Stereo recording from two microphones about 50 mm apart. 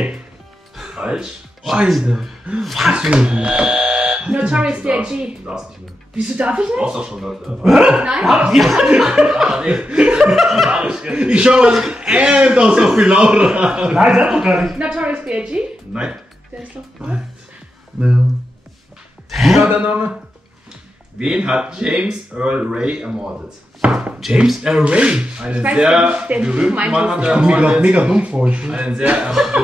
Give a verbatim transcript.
Falsch. Scheiße. Fuck. Notorious B I G Du darfst nicht mehr. Wieso darf ich nicht? Du brauchst doch schon Leute. Nein. Ah, ja. Ah, nee. Ich schau was and aus auf die Laura. Nein, sag doch gar nicht. Notorious B I G Nein. Der ist doch. Nein. Wie war der Name? Wen hat James Earl Ray ermordet? James Earl Ray? Einen sehr berühmten Mann hat er ermordet. Mega dumm vor euch. Einen sehr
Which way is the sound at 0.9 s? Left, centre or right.
Right.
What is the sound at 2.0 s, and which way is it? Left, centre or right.
Speech, centre.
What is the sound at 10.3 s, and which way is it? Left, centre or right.
Speech, centre.